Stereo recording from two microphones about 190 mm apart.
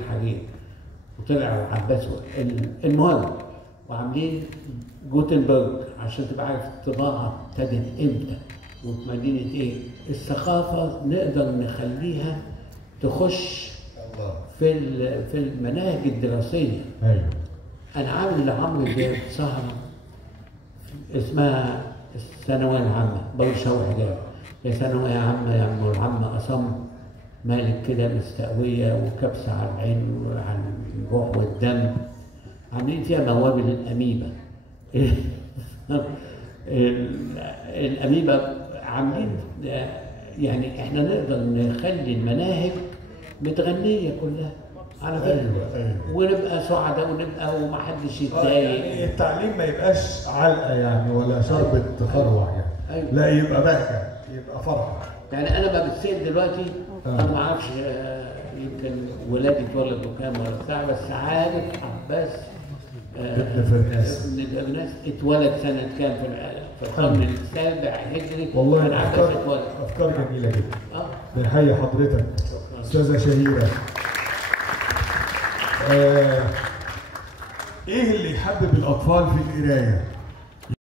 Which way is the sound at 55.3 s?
55° left (ahead or behind).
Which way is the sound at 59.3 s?
50° left (ahead or behind).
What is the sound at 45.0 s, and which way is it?
A man's voice, 40° left (ahead or behind).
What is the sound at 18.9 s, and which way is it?
A man's voice, 75° right (ahead or behind).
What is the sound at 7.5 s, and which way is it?
A man's voice, 45° left (ahead or behind).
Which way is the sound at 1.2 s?
45° left (ahead or behind).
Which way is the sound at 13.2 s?
45° left (ahead or behind).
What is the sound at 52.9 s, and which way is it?
A man's voice, 55° left (ahead or behind).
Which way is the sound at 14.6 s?
45° left (ahead or behind).